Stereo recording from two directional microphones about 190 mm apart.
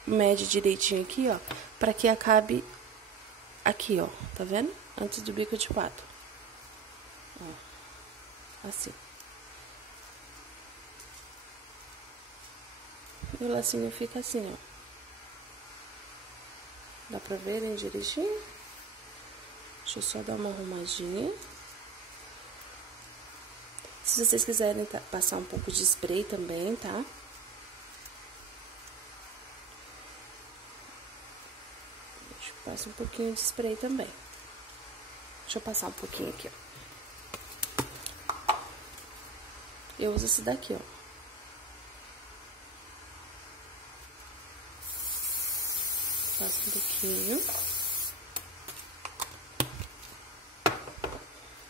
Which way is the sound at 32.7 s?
30° right (ahead or behind).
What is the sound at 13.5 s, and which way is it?
Speech, 30° right (ahead or behind).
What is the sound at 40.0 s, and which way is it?
Speech, 30° right (ahead or behind).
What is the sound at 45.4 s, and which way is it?
Spray, 20° right (ahead or behind).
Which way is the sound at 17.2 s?
20° right (ahead or behind).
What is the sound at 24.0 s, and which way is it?
Speech, 30° right (ahead or behind).